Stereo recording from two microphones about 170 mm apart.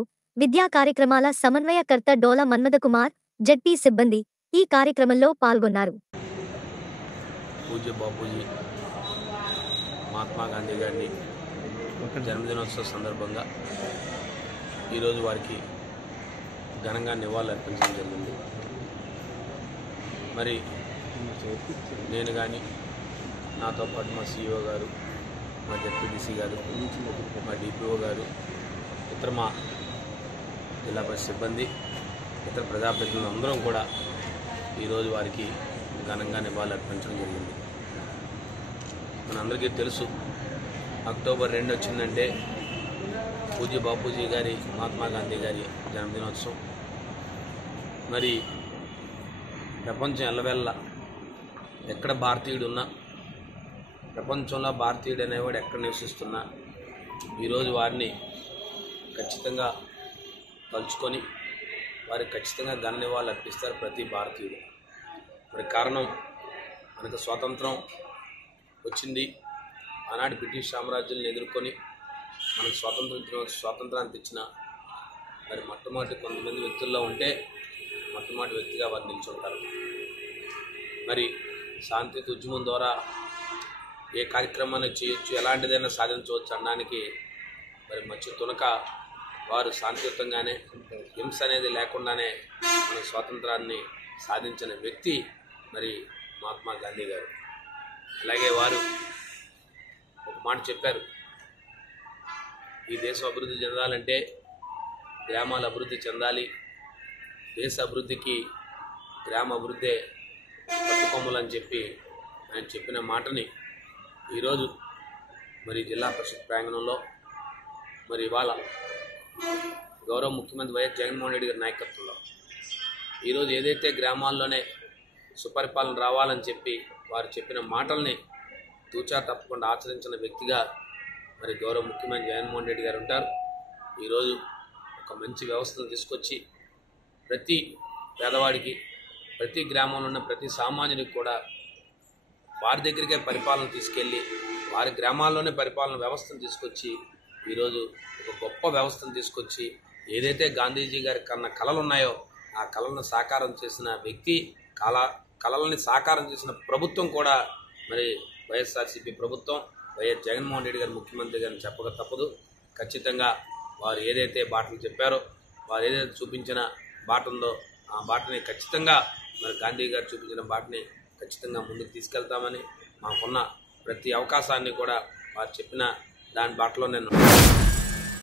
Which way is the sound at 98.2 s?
10° left (ahead or behind).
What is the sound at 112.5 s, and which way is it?
Speech, 10° left (ahead or behind).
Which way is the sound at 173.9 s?
5° left (ahead or behind).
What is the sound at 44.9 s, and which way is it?
A man's voice, centre (ahead or behind).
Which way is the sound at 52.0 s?
5° left (ahead or behind).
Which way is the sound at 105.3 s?
5° left (ahead or behind).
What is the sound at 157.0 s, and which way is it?
Speech, 5° left (ahead or behind).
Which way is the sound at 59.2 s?
5° left (ahead or behind).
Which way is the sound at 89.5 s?
5° left (ahead or behind).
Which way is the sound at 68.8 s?
10° left (ahead or behind).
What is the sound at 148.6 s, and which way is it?
A man's voice, 10° left (ahead or behind).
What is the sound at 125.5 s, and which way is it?
Speech, 5° left (ahead or behind).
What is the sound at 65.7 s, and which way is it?
A man's voice, 5° left (ahead or behind).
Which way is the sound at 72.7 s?
10° left (ahead or behind).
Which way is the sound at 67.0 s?
10° left (ahead or behind).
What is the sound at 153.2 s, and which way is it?
Speech, 30° left (ahead or behind).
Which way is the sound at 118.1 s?
5° left (ahead or behind).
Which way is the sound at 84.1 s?
5° left (ahead or behind).